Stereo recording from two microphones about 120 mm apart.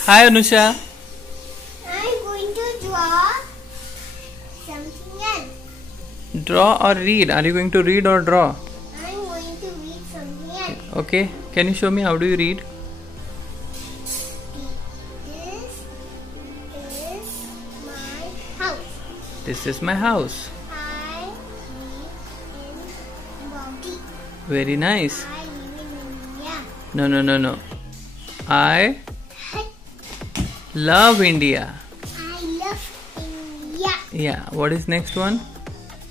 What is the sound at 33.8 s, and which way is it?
A child's voice, 15° right (ahead or behind).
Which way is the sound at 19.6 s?
5° right (ahead or behind).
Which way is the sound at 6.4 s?
10° right (ahead or behind).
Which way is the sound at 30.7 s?
10° right (ahead or behind).